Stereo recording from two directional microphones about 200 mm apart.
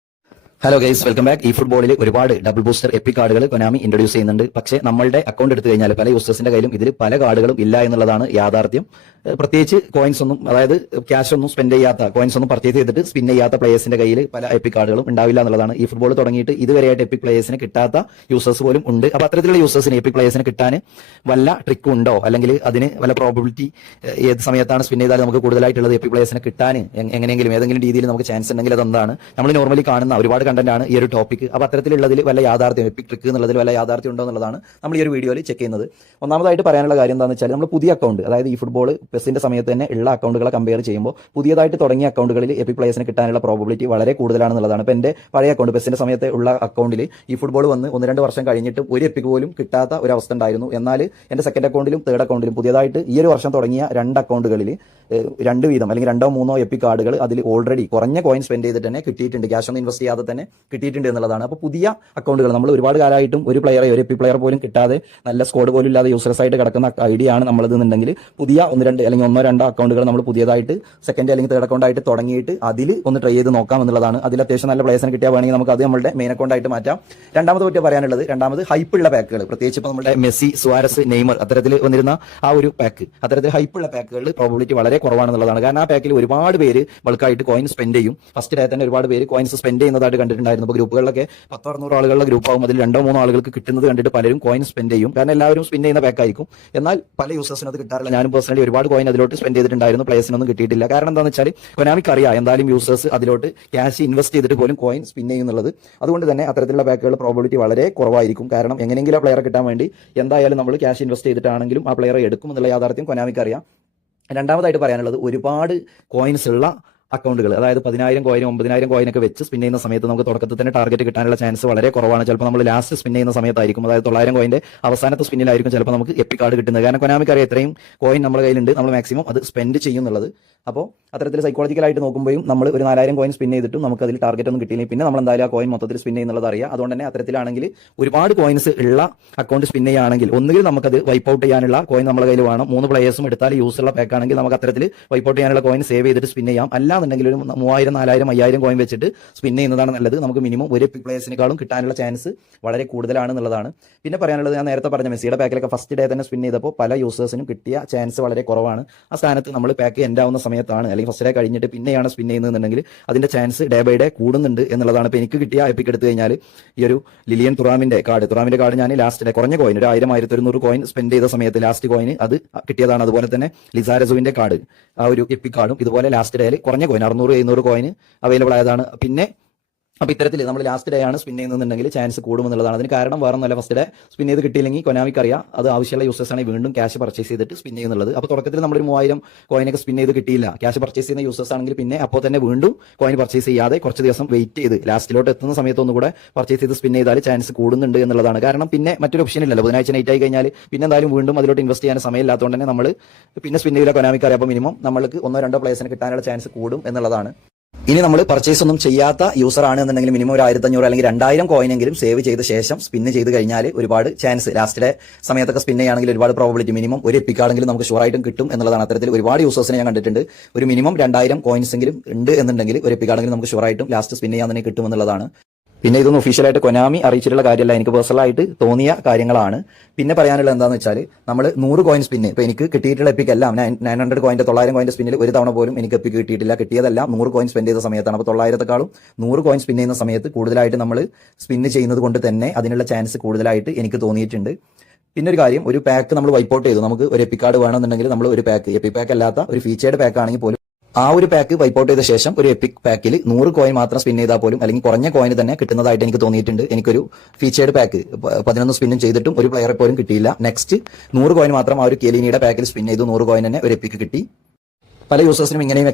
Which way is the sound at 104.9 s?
20° left (ahead or behind).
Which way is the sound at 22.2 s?
50° left (ahead or behind).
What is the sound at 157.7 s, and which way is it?
Speech, 15° left (ahead or behind).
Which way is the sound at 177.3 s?
40° left (ahead or behind).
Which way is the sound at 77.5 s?
15° right (ahead or behind).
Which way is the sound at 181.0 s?
35° left (ahead or behind).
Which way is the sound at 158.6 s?
45° left (ahead or behind).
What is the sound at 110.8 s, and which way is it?
Speech, 35° left (ahead or behind).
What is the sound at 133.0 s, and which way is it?
Speech, 15° right (ahead or behind).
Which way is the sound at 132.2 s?
15° right (ahead or behind).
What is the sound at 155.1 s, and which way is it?
Speech, centre (ahead or behind).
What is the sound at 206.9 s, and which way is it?
Speech, centre (ahead or behind).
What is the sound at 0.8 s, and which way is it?
Speech, 35° left (ahead or behind).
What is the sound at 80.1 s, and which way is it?
Speech, 45° left (ahead or behind).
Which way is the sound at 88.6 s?
30° left (ahead or behind).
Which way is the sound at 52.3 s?
15° right (ahead or behind).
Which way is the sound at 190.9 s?
30° left (ahead or behind).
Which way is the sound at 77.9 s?
Centre (ahead or behind).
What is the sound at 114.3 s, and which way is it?
Speech, 5° right (ahead or behind).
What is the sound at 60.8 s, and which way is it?
Speech, 5° right (ahead or behind).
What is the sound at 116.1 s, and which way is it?
A man's voice, 50° left (ahead or behind).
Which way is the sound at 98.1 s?
45° left (ahead or behind).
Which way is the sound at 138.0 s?
50° left (ahead or behind).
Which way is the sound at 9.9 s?
50° left (ahead or behind).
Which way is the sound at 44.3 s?
15° right (ahead or behind).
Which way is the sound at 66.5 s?
30° right (ahead or behind).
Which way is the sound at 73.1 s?
25° right (ahead or behind).